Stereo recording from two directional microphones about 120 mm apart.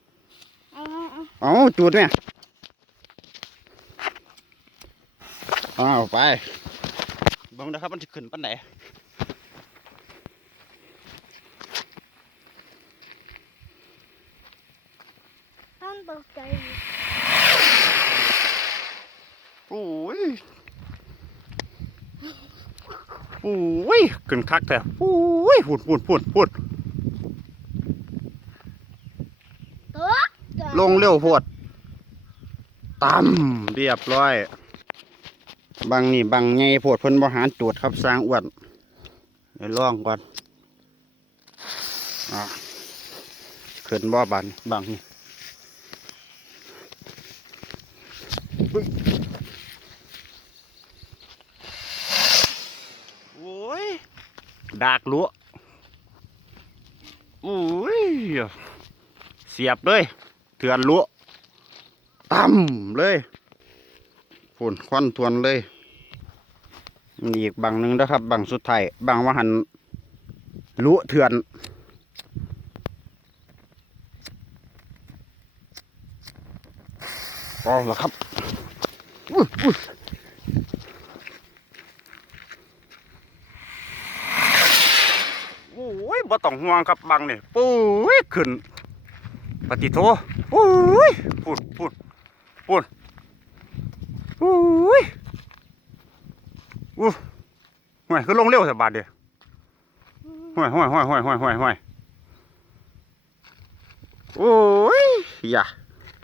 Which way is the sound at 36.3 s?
40° right (ahead or behind).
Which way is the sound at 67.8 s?
10° left (ahead or behind).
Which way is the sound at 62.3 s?
30° right (ahead or behind).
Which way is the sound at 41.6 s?
15° right (ahead or behind).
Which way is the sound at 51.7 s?
Centre (ahead or behind).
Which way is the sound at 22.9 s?
45° right (ahead or behind).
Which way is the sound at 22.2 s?
45° right (ahead or behind).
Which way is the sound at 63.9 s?
65° left (ahead or behind).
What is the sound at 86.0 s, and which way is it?
Speech, 20° left (ahead or behind).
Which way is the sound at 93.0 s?
25° left (ahead or behind).